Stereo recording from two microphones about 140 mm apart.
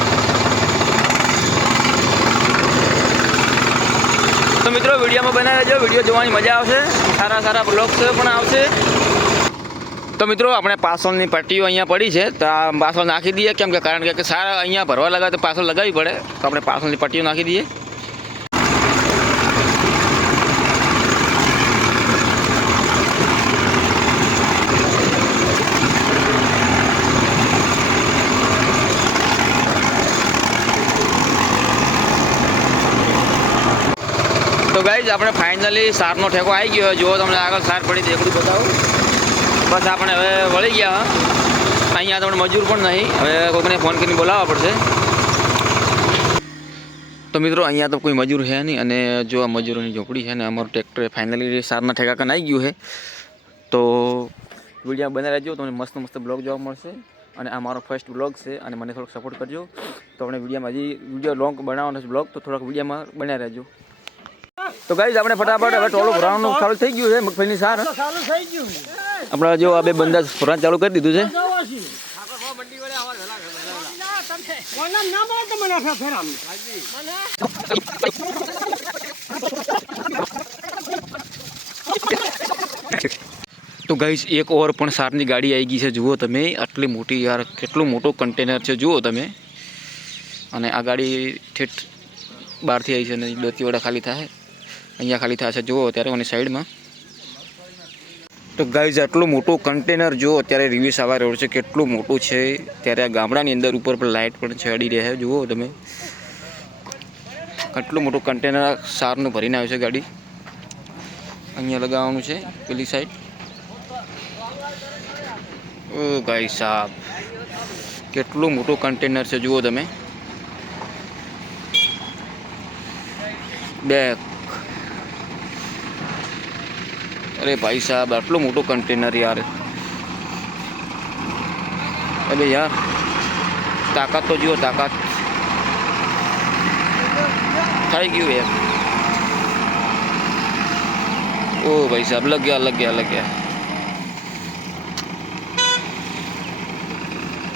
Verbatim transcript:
તો મિત્રો વિડીયોમાં બનાવી રહેજો, વિડીયો જોવાની મજા આવશે, સારા સારા બ્લોગ્સ પણ આવશે. તો મિત્રો આપણે પાછળની પટ્ટીઓ અહીંયા પડી છે તો આ પાછળ નાખી દઈએ, કેમ કે કારણ કે સારા અહીંયા ભરવા લગાવે તો પાછળ લગાવવી પડે, તો આપણે પાછળની પટ્ટીઓ નાખી દઈએ. તો ગાઈઝ આપણે ફાઇનલી સારનો ઠેકો આવી ગયો. જુઓ તમને આગળ સાર પડી દેખડું બતાવો. બસ આપણે હવે વળી ગયા. અહીંયા તમને મજૂર પણ નહીં, હવે કોઈને ફોન કરીને બોલાવવા પડશે. તો મિત્રો અહીંયા તો કોઈ મજૂર છે નહીં, અને જો આ મજૂરોની ઝોપડી છે ને અમારું ટ્રેક્ટર ફાઇનલી સારના ઠેકા કરીને આવી ગયું છે. તો વિડીયો બનાવી રહેજો, તમને મસ્ત મસ્ત બ્લોગ જોવા મળશે. અને આ મારો ફર્સ્ટ બ્લોગ છે અને મને થોડોક સપોર્ટ કરજો. તો આપણે વિડીયોમાં હજી વિડીયો લોંગ બનાવવાનો છે બ્લોગ, તો થોડોક વિડીયોમાં બનાવી રહેજો. તો ગાઈઝ આપણે ફટાફટ હવે ટોળું ભરવાનું ચાલુ થઈ ગયું છે. મગફળીની સાર આપણે જો આ બે બંદા ભરવાનું ચાલુ કરી દીધું છે. તો ગાઈઝ એક ઓર પણ સારની ગાડી આવી ગઈ છે. જુઓ તમે આટલી મોટી, યાર કેટલું મોટું કન્ટેનર છે જુઓ તમે. અને આ ગાડી ઠેઠ બહારથી આવી છે ને દોતીવાડા ખાલી થાય, અહીંયા ખાલી થશે જુઓ અત્યારે ઓની સાઈડમાં. તો ગાઈઝ આટલું મોટું કન્ટેનર જુઓ અત્યારે રિવ્યુ આવવા રહ્યું છે, કેટલું મોટું છે. ત્યારે આ ગામડાની અંદર ઉપર પર લાઇટ પણ ચડી રહી છે જુઓ તમે. કેટલું મોટું કન્ટેનર સારનું ભરીને આવ્યું છે ગાડી. અહીંયા લગાવવાનું છે પેલી સાઈડ. ઓ ગાઈ સાહેબ કેટલું મોટું કન્ટેનર છે જુઓ તમે. બે અરે ભાઈ સાહેબ આટલું મોટું કન્ટેનર યાર. અરે યાર તાકાત તો જુઓ, તાકાત થઈ ગયું યાર. ઓ ભાઈ સાહેબ લગ ગયા લગ ગયા લગ ગયા.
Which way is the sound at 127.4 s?
5° left (ahead or behind).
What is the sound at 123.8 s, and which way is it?
Speech, 10° left (ahead or behind).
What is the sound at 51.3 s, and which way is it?
Speech, 30° left (ahead or behind).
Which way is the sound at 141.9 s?
5° left (ahead or behind).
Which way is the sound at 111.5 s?
10° right (ahead or behind).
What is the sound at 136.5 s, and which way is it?
Vehicle, 85° left.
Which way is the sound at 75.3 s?
60° left (ahead or behind).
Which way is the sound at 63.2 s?
10° left (ahead or behind).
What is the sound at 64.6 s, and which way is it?
Speech, 15° left (ahead or behind).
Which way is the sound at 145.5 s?
55° left (ahead or behind).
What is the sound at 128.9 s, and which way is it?
Speech, 15° left (ahead or behind).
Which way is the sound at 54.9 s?
10° left (ahead or behind).